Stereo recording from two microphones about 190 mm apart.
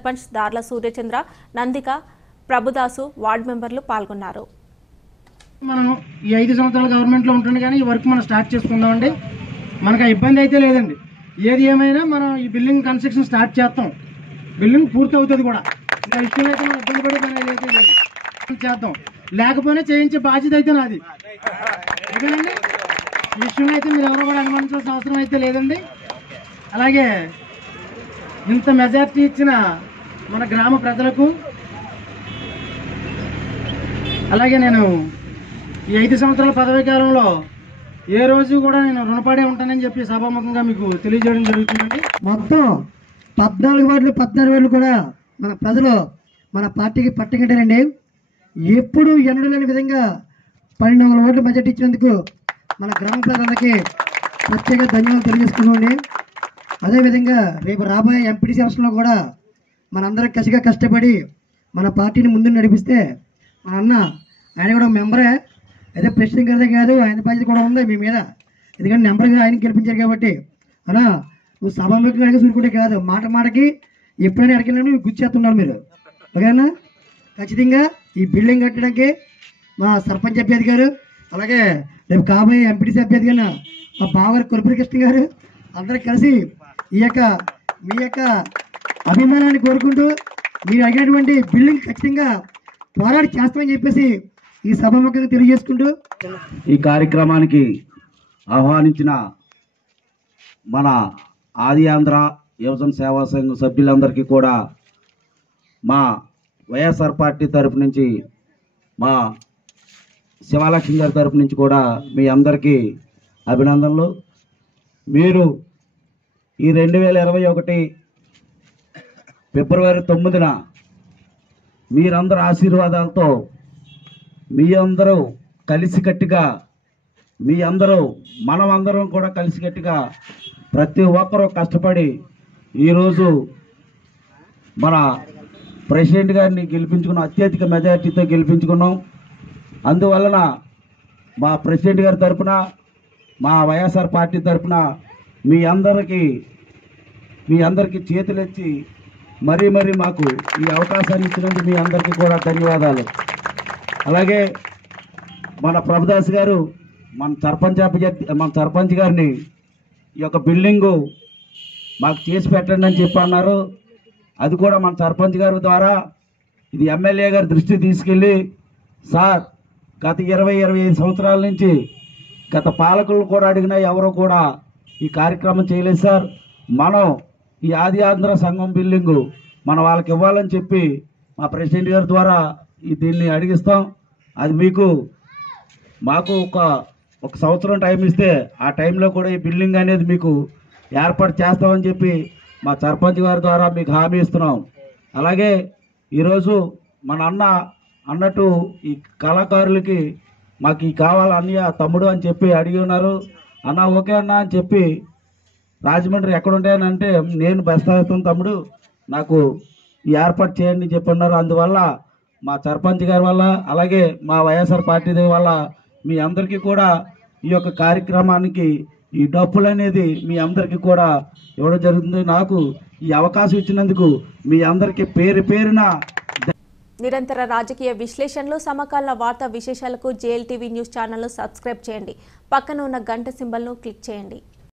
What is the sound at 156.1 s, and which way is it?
A man's voice, 50° left (ahead or behind).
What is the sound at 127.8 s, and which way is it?
Speech, 45° left (ahead or behind).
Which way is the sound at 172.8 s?
45° left (ahead or behind).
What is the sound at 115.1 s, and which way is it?
Speech, 50° left (ahead or behind).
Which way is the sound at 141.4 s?
50° left (ahead or behind).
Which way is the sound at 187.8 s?
50° left (ahead or behind).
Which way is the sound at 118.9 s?
40° left (ahead or behind).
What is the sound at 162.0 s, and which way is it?
A man's voice, 55° left (ahead or behind).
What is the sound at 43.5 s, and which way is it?
A man's voice, 50° left (ahead or behind).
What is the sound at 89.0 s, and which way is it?
Speech, 55° left (ahead or behind).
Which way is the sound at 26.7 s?
50° left (ahead or behind).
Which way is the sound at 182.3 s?
25° left (ahead or behind).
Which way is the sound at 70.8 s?
50° left (ahead or behind).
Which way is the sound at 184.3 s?
50° left (ahead or behind).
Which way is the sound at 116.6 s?
50° left (ahead or behind).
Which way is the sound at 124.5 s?
55° left (ahead or behind).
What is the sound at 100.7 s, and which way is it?
Speech, 50° left (ahead or behind).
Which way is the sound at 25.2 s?
50° left (ahead or behind).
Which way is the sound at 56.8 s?
55° left (ahead or behind).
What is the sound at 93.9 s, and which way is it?
Speech, 50° left (ahead or behind).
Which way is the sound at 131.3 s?
55° left (ahead or behind).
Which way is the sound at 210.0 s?
50° left (ahead or behind).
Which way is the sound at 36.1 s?
50° left (ahead or behind).